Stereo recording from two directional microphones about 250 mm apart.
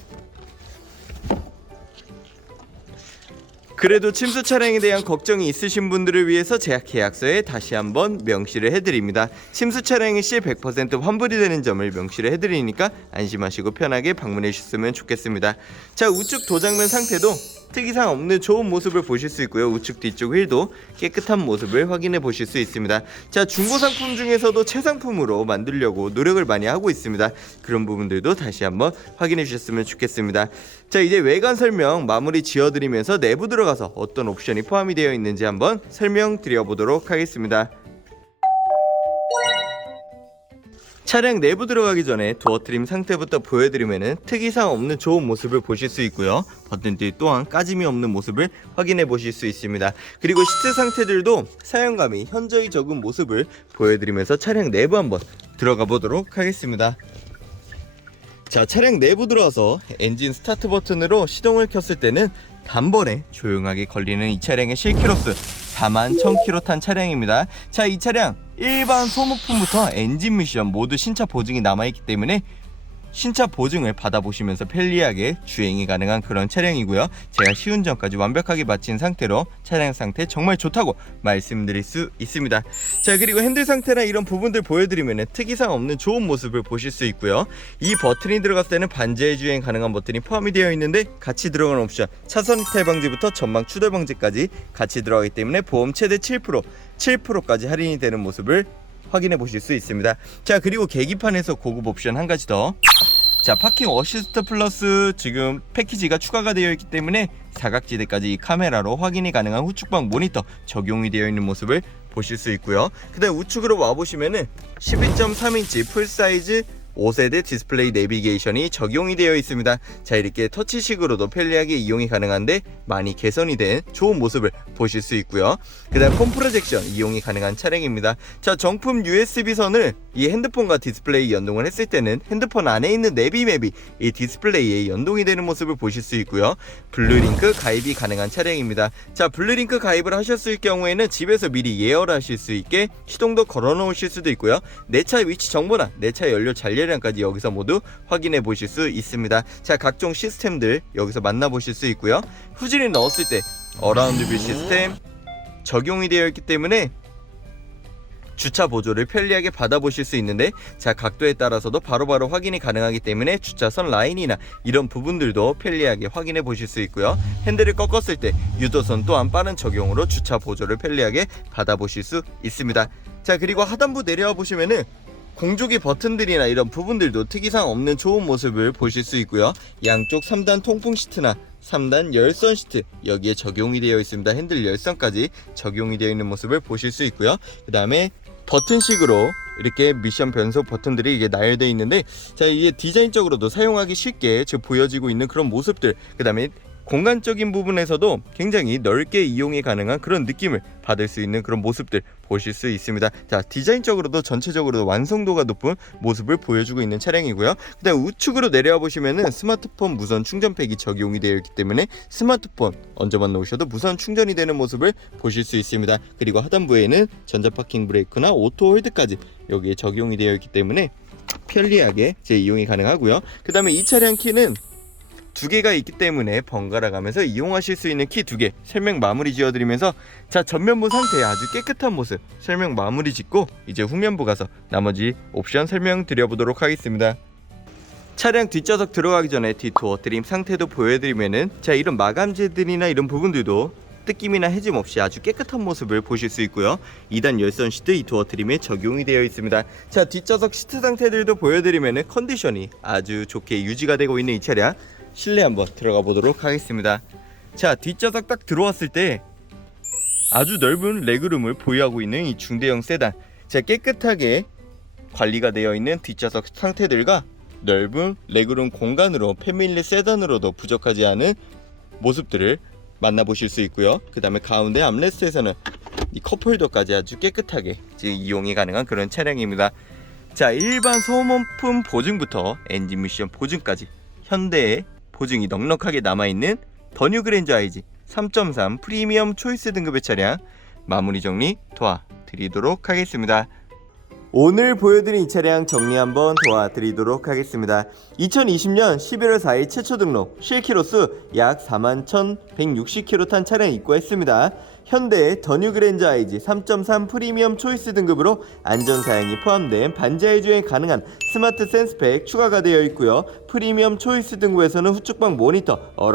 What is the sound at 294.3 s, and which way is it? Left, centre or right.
Speech, centre.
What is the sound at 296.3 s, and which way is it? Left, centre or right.
Speech, centre.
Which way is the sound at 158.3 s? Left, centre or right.
Centre.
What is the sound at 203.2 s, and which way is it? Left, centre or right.
Speech, centre.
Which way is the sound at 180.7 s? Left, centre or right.
Left.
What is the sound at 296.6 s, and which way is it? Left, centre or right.
Speech, centre.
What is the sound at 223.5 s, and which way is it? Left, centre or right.
Speech, centre.